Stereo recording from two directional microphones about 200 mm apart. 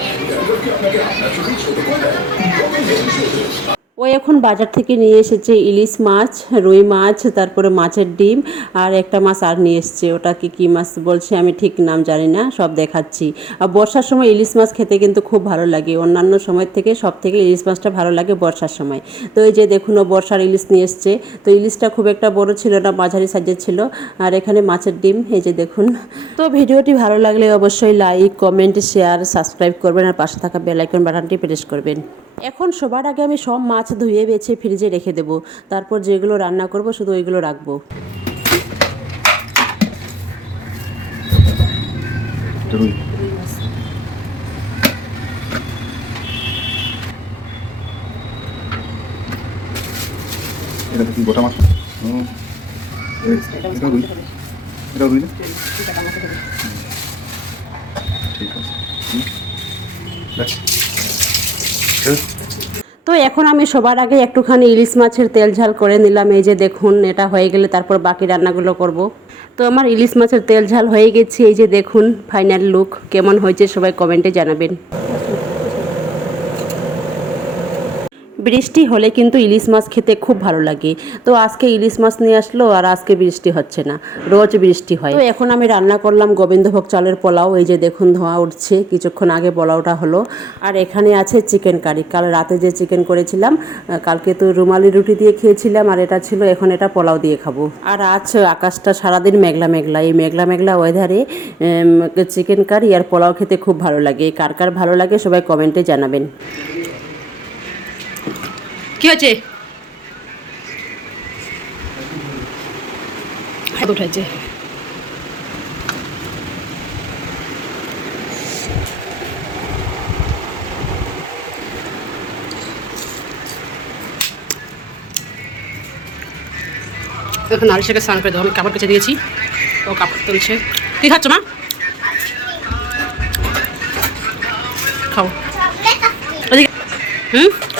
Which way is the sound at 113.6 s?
10° left (ahead or behind).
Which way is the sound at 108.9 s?
5° left (ahead or behind).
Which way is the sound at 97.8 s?
30° right (ahead or behind).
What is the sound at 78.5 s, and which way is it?
A woman's voice, 30° right (ahead or behind).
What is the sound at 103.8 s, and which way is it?
Speech, 25° right (ahead or behind).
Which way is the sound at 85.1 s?
35° right (ahead or behind).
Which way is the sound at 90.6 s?
30° right (ahead or behind).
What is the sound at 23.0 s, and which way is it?
A woman's voice, 20° right (ahead or behind).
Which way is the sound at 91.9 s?
25° right (ahead or behind).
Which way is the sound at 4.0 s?
35° right (ahead or behind).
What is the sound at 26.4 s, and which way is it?
A woman's voice, 35° right (ahead or behind).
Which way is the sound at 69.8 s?
20° right (ahead or behind).